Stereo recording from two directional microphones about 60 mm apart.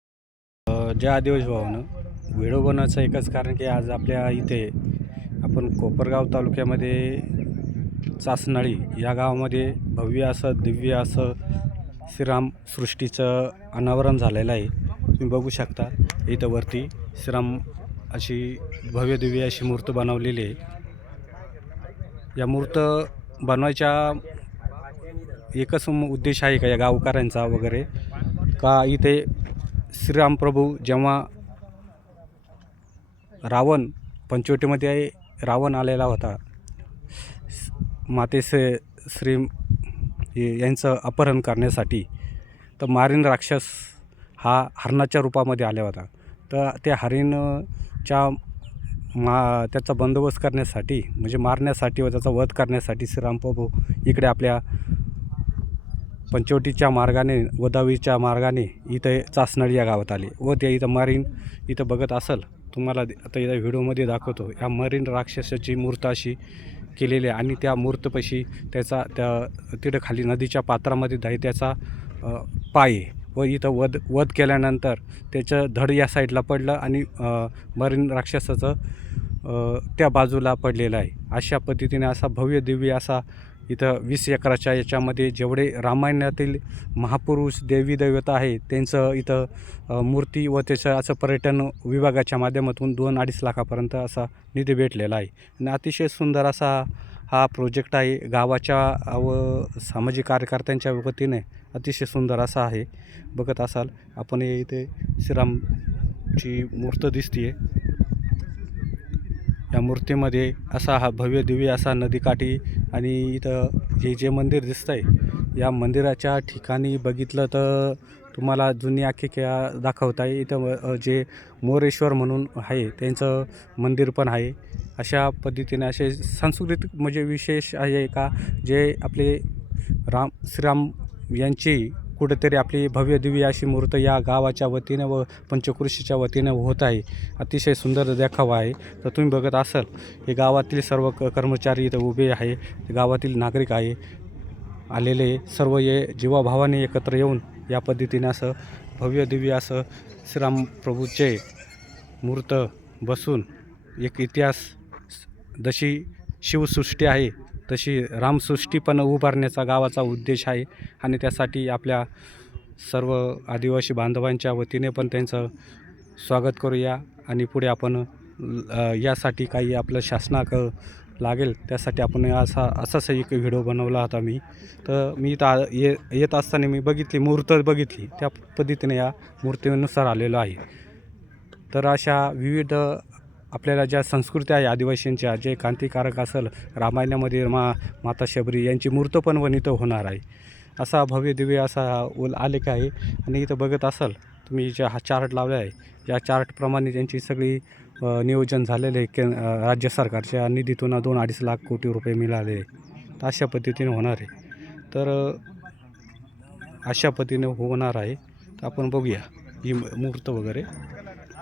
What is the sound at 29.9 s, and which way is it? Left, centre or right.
Speech, right.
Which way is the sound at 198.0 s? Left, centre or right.
Right.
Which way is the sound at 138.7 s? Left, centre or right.
Right.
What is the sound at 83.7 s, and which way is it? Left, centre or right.
Speech, centre.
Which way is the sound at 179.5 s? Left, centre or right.
Right.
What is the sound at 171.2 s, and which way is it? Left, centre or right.
Speech, right.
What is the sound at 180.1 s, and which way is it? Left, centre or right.
Speech, right.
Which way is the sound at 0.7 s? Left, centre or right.
Centre.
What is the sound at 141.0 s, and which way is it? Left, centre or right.
A man's voice, right.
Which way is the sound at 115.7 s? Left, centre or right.
Right.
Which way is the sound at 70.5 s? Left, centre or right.
Right.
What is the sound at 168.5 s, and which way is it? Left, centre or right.
Speech, right.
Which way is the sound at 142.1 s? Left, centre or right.
Right.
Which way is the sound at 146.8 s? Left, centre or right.
Right.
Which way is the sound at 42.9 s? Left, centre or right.
Right.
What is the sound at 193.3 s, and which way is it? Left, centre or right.
Speech, right.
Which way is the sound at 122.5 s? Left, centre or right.
Right.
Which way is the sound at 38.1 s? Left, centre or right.
Right.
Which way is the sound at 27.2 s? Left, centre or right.
Right.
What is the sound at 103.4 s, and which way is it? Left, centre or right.
Speech, right.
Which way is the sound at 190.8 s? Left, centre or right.
Right.